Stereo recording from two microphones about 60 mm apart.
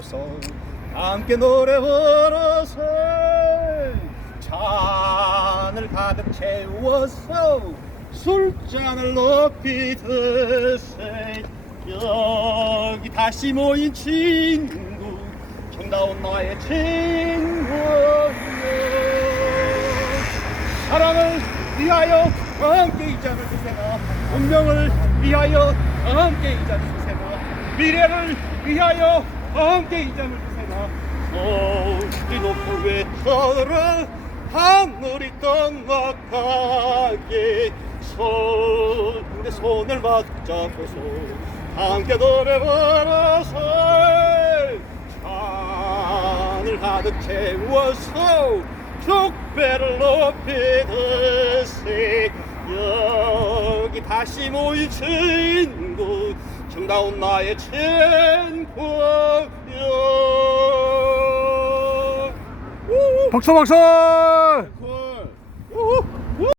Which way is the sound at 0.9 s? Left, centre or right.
Right.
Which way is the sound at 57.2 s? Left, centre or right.
Right.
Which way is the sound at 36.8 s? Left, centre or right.
Right.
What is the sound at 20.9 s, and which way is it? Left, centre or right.
Speech, right.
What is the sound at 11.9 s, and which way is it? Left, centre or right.
Speech, centre.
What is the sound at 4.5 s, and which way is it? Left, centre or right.
Music, right.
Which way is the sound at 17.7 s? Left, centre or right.
Right.